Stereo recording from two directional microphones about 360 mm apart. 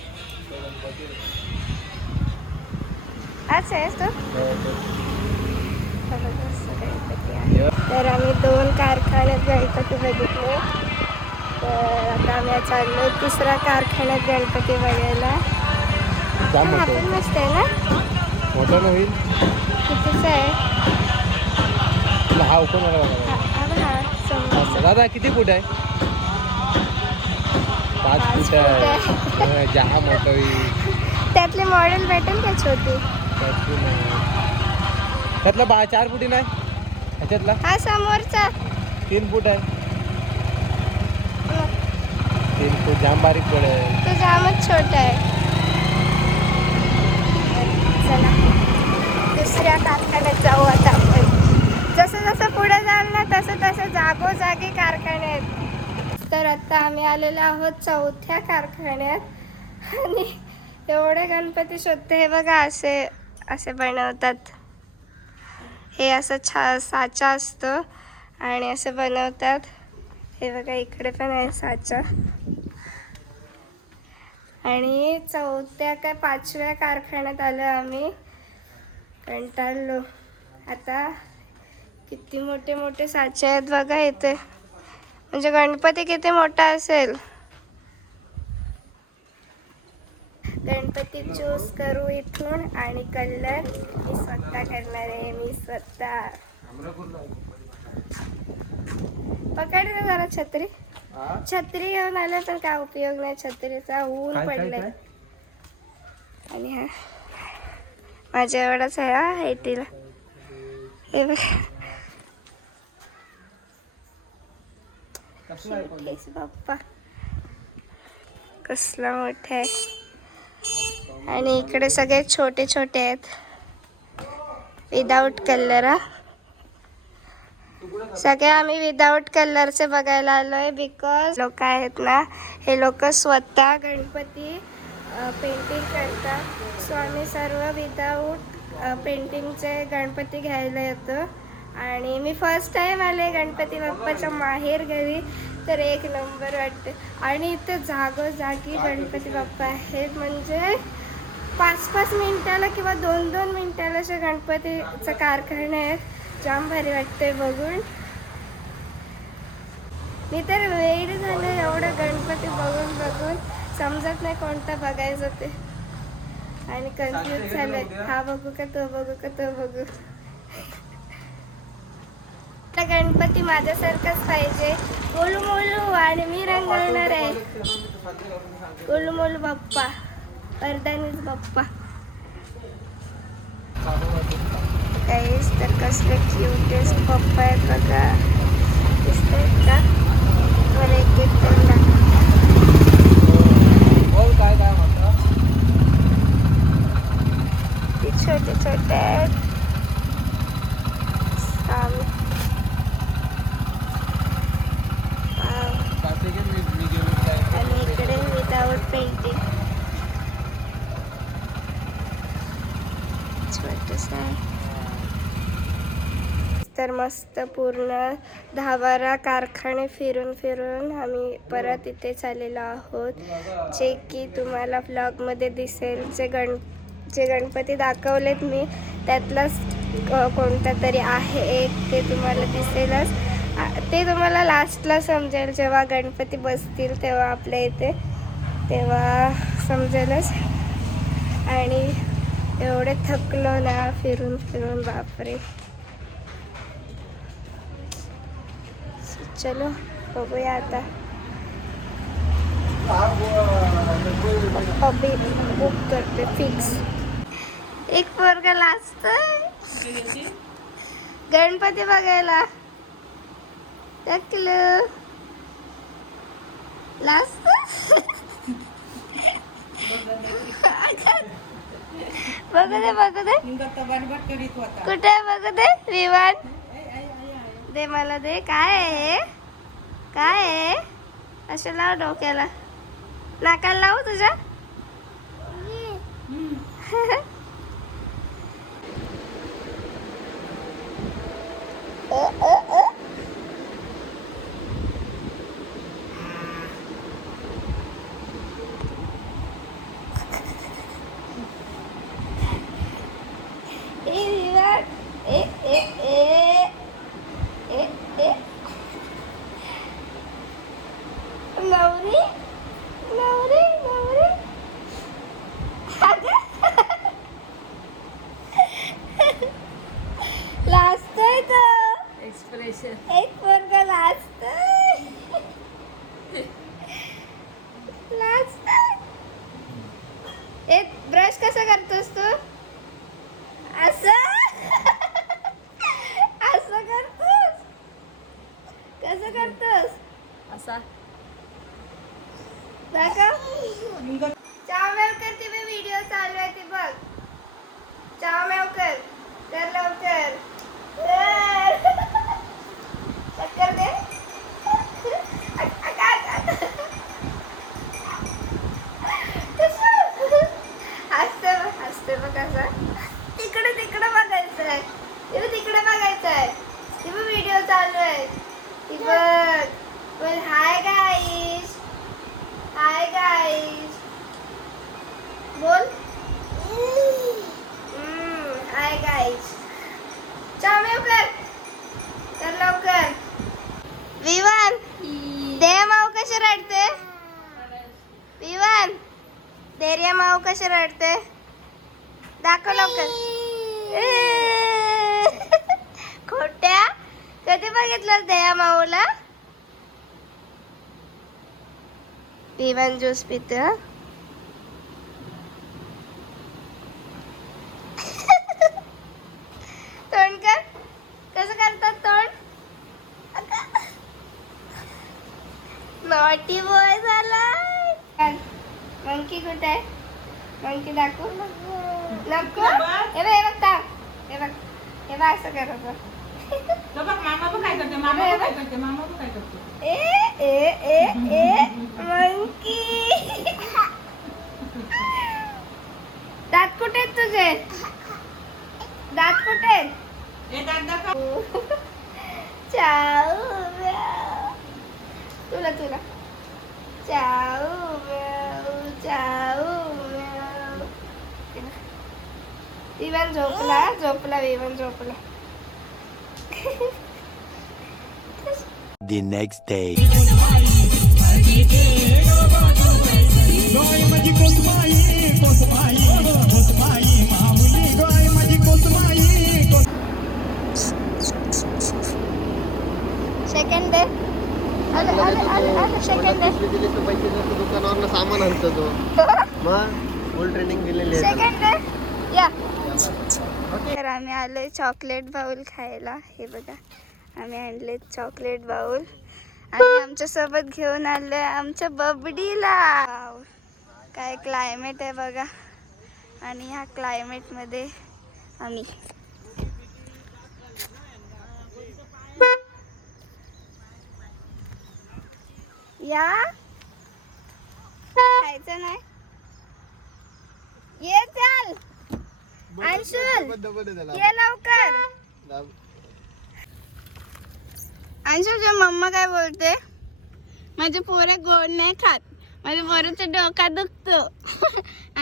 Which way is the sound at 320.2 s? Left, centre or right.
Centre.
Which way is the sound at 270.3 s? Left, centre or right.
Centre.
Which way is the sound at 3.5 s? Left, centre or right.
Centre.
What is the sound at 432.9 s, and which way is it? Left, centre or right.
Giggle, centre.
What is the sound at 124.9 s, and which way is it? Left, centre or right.
Speech, centre.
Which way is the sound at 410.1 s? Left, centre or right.
Centre.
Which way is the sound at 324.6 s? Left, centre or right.
Centre.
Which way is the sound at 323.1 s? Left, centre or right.
Centre.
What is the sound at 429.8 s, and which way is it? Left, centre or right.
Babbling, centre.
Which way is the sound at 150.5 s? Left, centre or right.
Centre.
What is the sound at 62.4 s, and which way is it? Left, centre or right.
A woman's voice, centre.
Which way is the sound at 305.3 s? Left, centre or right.
Centre.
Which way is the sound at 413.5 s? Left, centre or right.
Centre.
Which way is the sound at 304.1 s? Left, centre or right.
Centre.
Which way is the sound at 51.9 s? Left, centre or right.
Centre.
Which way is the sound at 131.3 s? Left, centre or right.
Centre.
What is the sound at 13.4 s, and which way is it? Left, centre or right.
Speech, centre.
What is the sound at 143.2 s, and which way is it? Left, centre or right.
A woman's voice, centre.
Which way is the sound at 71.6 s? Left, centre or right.
Centre.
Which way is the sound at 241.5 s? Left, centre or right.
Centre.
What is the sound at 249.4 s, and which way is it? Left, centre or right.
A woman's voice, centre.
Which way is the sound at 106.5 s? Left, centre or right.
Right.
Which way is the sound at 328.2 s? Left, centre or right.
Right.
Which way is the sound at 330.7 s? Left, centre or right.
Right.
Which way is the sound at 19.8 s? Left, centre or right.
Centre.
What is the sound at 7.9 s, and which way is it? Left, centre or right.
Speech, centre.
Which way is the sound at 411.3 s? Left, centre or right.
Centre.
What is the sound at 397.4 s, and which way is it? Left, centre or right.
A child's voice, centre.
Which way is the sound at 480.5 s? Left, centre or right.
Centre.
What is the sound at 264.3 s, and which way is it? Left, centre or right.
Speech, centre.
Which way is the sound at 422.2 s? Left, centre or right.
Centre.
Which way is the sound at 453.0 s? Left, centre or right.
Centre.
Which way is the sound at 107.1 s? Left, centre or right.
Centre.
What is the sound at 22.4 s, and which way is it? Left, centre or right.
Speech, centre.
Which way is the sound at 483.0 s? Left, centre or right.
Centre.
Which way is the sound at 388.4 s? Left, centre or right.
Centre.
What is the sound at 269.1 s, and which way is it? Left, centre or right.
Hiccup, centre.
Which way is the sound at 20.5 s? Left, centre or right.
Centre.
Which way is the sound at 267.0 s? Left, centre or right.
Centre.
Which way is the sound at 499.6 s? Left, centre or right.
Centre.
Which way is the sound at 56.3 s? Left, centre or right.
Centre.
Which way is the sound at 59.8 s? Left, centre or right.
Centre.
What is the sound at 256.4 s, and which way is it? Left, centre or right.
Speech, centre.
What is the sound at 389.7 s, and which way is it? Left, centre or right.
A child's voice, centre.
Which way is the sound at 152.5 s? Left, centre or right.
Centre.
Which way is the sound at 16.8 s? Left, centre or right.
Centre.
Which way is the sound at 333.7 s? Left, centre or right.
Right.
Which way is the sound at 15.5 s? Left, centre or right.
Centre.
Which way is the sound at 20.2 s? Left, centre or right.
Centre.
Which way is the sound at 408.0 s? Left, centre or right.
Centre.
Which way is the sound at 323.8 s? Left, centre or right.
Centre.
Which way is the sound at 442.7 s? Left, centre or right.
Centre.